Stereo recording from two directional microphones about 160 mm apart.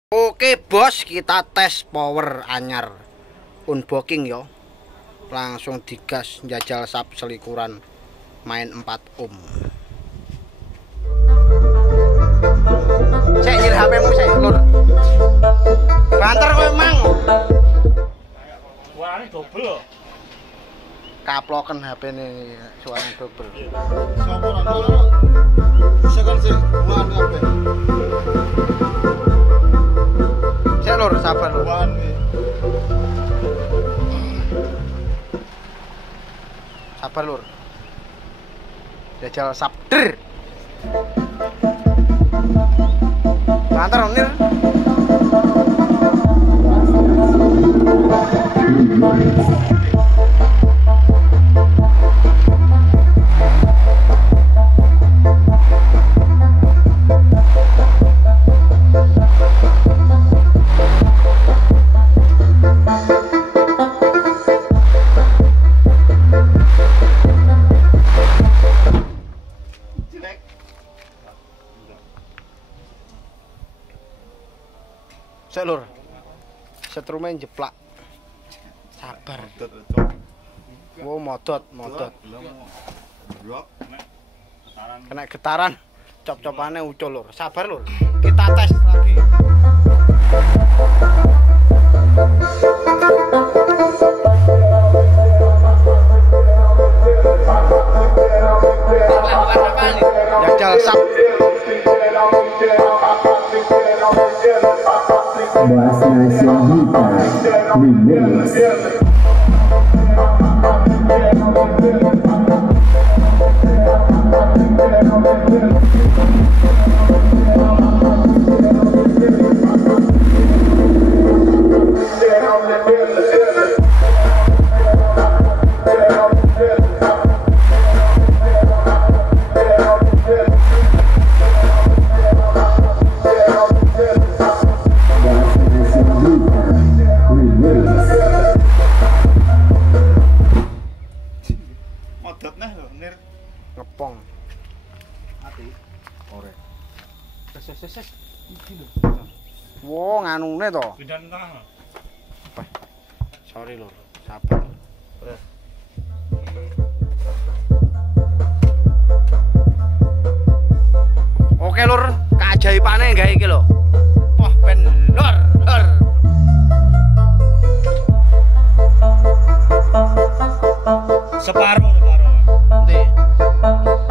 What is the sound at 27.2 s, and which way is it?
Music, 10° left (ahead or behind).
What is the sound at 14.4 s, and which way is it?
Speech, 10° right (ahead or behind).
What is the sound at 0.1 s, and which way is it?
Speech, centre (ahead or behind).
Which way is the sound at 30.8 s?
15° right (ahead or behind).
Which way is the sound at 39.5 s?
20° right (ahead or behind).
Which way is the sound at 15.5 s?
70° right (ahead or behind).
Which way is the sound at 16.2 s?
20° right (ahead or behind).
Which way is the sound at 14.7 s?
40° right (ahead or behind).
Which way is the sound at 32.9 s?
20° left (ahead or behind).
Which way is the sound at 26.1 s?
40° right (ahead or behind).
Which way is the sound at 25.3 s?
10° left (ahead or behind).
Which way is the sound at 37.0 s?
15° right (ahead or behind).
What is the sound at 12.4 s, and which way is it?
Music, 90° right.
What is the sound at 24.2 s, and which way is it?
Music, 5° right (ahead or behind).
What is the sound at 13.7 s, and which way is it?
Music, 5° right (ahead or behind).